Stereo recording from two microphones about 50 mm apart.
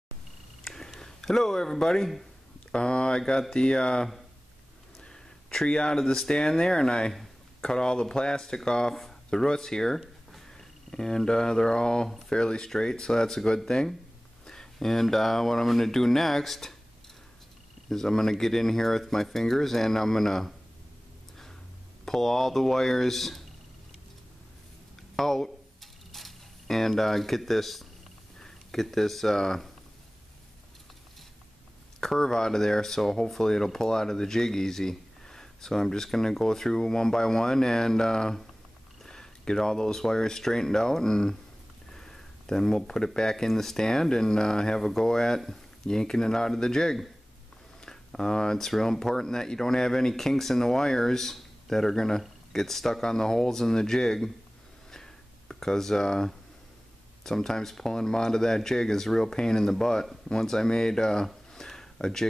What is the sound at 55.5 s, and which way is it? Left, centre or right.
Speech, centre.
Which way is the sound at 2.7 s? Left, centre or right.
Centre.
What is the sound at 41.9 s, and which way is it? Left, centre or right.
Speech, centre.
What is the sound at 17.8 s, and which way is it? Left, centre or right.
Speech, centre.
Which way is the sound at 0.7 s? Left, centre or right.
Centre.